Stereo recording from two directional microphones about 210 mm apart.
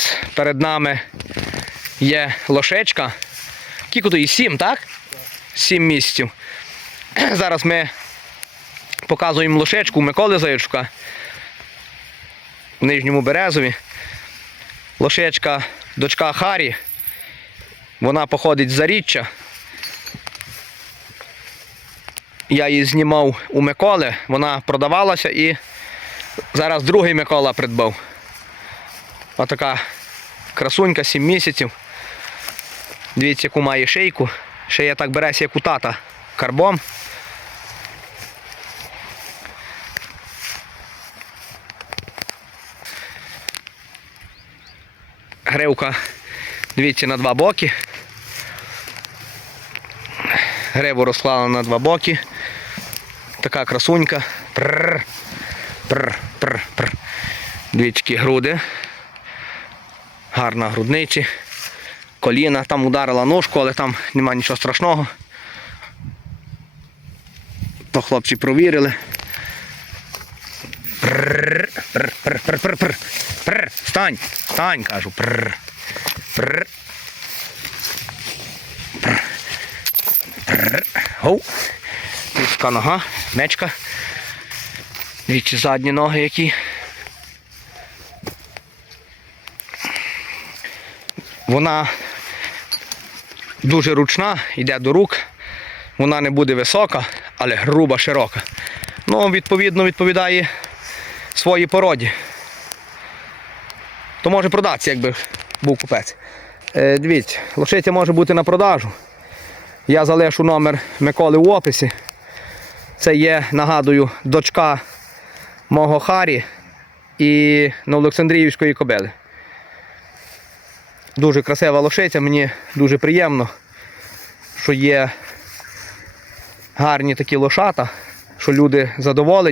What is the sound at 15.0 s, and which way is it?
Speech, 10° right (ahead or behind).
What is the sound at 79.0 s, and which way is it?
Dog, 10° right (ahead or behind).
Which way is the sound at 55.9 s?
5° right (ahead or behind).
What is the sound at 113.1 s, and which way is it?
Speech, 5° right (ahead or behind).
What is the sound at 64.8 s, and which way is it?
Speech, 5° right (ahead or behind).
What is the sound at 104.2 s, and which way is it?
Speech, centre (ahead or behind).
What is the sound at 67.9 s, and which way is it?
Speech, 10° right (ahead or behind).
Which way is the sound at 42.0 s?
15° left (ahead or behind).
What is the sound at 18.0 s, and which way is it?
Speech, 5° right (ahead or behind).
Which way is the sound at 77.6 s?
60° right (ahead or behind).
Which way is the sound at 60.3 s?
5° right (ahead or behind).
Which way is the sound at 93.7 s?
5° right (ahead or behind).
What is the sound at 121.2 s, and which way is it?
Speech, 5° right (ahead or behind).